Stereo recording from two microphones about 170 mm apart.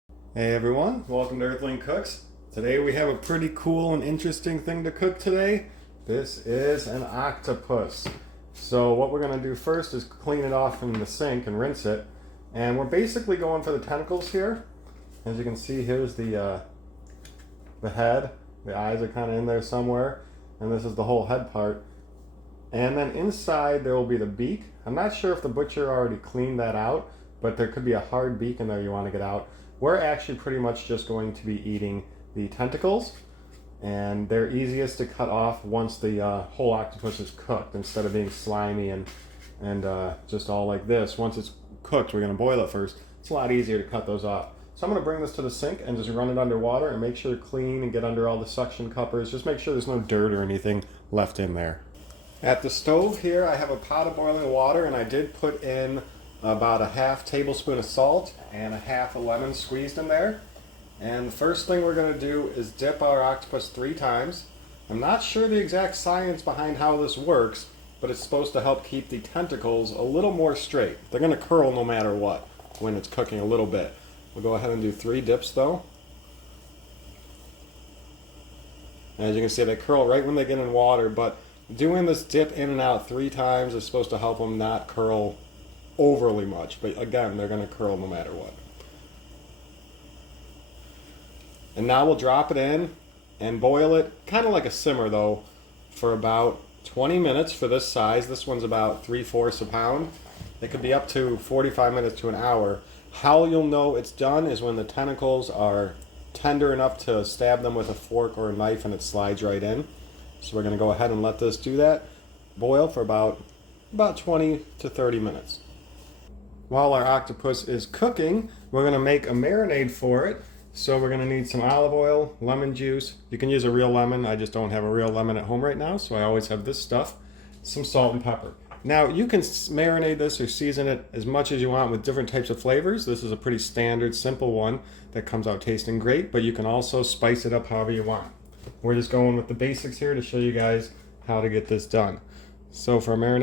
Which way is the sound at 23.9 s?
20° right (ahead or behind).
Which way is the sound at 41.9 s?
45° right (ahead or behind).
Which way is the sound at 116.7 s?
25° left (ahead or behind).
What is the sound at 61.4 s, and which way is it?
Speech, 60° left (ahead or behind).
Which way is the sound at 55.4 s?
50° left (ahead or behind).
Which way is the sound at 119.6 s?
70° left (ahead or behind).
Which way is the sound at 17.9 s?
20° right (ahead or behind).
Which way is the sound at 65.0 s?
60° left (ahead or behind).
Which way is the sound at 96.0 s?
40° left (ahead or behind).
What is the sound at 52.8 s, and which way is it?
Speech, 55° left (ahead or behind).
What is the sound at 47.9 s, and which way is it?
Speech, 20° right (ahead or behind).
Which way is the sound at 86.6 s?
40° left (ahead or behind).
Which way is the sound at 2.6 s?
55° right (ahead or behind).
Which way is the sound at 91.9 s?
40° left (ahead or behind).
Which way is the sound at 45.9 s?
25° right (ahead or behind).